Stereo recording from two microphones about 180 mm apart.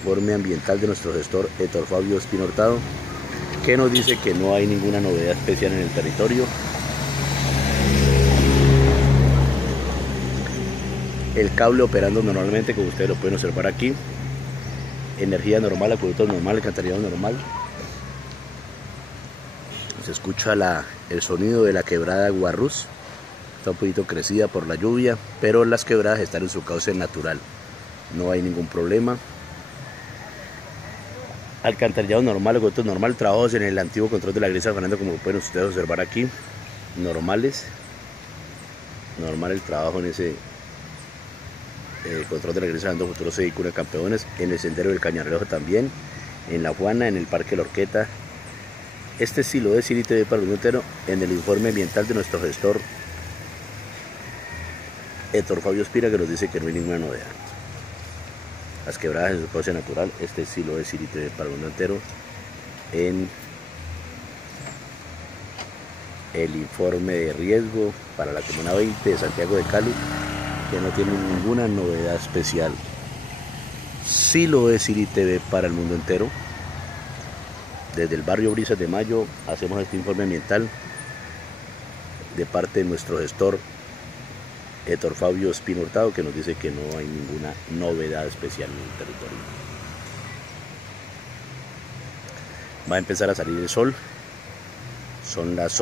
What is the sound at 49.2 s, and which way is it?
Speech, 5° left (ahead or behind).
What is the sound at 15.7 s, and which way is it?
Speech, 5° left (ahead or behind).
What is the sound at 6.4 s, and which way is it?
Vehicle, 25° left (ahead or behind).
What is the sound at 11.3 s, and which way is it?
Speech, 10° right (ahead or behind).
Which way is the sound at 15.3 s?
5° right (ahead or behind).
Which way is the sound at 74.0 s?
10° right (ahead or behind).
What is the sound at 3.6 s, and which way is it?
Speech, 15° right (ahead or behind).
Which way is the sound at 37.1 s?
5° right (ahead or behind).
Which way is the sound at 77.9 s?
5° right (ahead or behind).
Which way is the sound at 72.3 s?
20° right (ahead or behind).